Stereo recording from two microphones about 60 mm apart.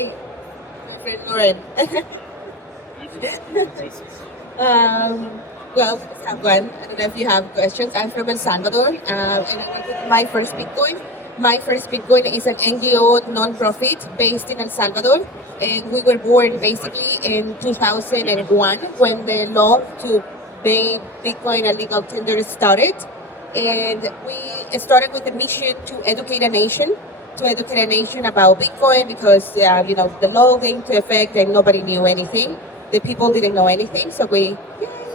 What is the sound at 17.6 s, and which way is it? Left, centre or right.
A woman's voice, left.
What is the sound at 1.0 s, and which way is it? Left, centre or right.
A woman's voice, left.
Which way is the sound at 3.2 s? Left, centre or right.
Left.